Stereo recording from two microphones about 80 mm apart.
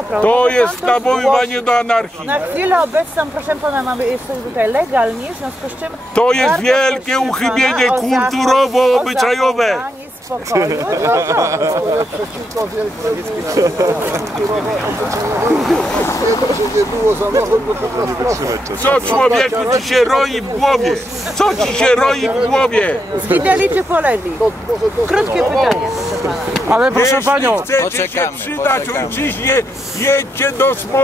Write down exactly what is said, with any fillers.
To jest nawoływanie do anarchii. Na chwilę obecną, proszę pana, mamy jeszcze tutaj legalnie, w związku z czym to jest wielkie uchybienie kulturowo-obyczajowe. Spokoju. Przeciwko wielkiemu nie było samochodu, co człowieku ci się roi w głowie? Co ci się roi w głowie? Zginęli czy polegli? Krótkie pytanie, proszę pana. Ale proszę panią, chcecie się przydać ojczyźnie, jedźcie do Smoleńska.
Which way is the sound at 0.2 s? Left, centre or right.
Centre.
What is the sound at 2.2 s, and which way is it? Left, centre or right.
Speech, right.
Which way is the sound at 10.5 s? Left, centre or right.
Right.